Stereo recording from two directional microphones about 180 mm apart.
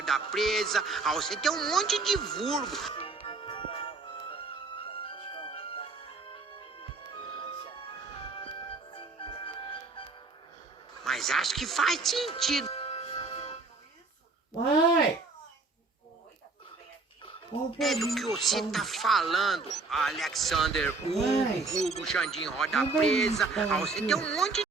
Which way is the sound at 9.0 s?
30° left (ahead or behind).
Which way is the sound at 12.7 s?
35° left (ahead or behind).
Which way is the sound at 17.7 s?
Centre (ahead or behind).